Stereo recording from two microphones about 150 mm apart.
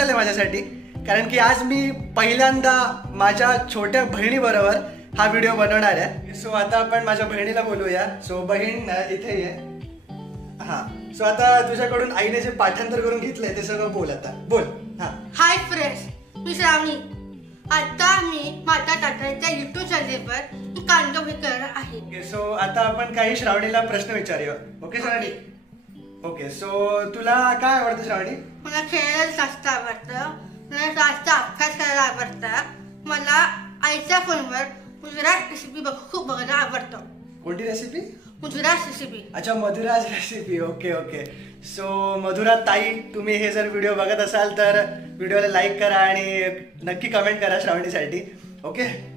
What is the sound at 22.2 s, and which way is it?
Speech, 5° right (ahead or behind).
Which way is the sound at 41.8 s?
5° right (ahead or behind).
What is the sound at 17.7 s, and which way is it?
Music, 20° left (ahead or behind).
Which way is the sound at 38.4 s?
25° left (ahead or behind).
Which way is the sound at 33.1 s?
25° left (ahead or behind).